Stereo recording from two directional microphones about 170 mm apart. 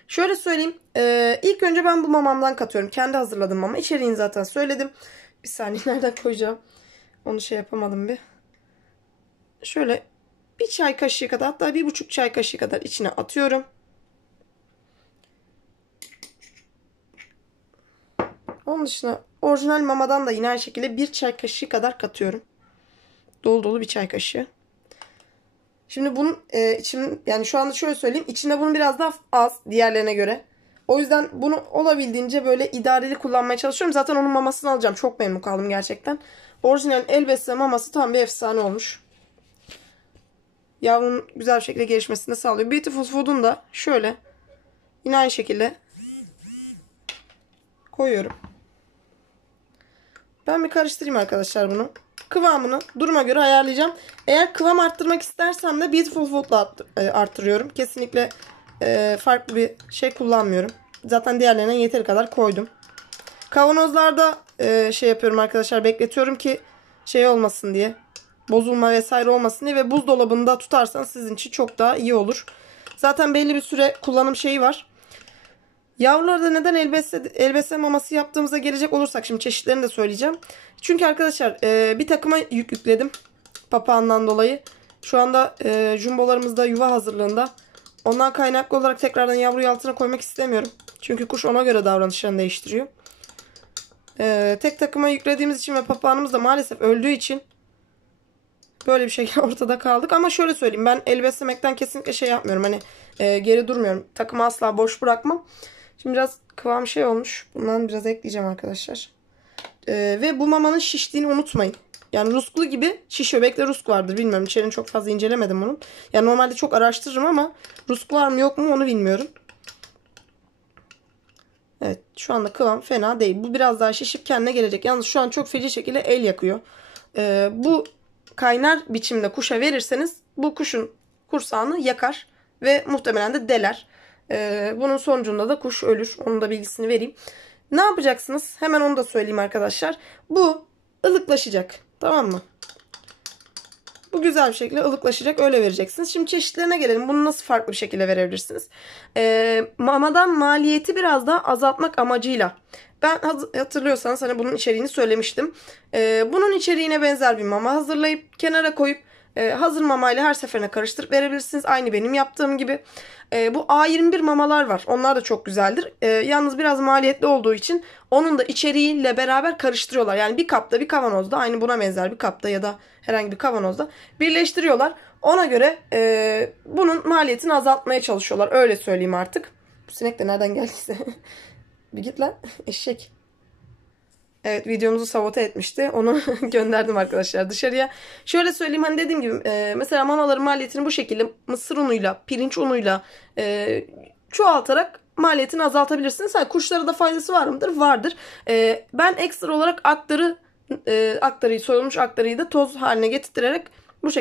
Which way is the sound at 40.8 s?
40° left (ahead or behind).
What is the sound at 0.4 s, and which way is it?
Speech, 20° right (ahead or behind).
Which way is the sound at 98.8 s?
45° right (ahead or behind).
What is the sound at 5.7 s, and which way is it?
Speech, 20° left (ahead or behind).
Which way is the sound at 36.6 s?
40° left (ahead or behind).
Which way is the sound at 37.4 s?
20° left (ahead or behind).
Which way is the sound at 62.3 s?
50° right (ahead or behind).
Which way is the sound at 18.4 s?
30° right (ahead or behind).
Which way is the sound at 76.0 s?
45° right (ahead or behind).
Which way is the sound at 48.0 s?
45° left (ahead or behind).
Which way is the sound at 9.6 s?
50° left (ahead or behind).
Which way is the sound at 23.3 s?
50° left (ahead or behind).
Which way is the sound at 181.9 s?
20° right (ahead or behind).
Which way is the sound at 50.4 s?
40° right (ahead or behind).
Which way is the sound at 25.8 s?
20° right (ahead or behind).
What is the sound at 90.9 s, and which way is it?
Speech, 45° right (ahead or behind).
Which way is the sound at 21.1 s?
35° left (ahead or behind).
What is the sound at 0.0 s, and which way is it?
Speech, 5° right (ahead or behind).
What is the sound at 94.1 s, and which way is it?
Speech, 45° right (ahead or behind).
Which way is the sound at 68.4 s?
50° right (ahead or behind).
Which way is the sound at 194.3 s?
15° left (ahead or behind).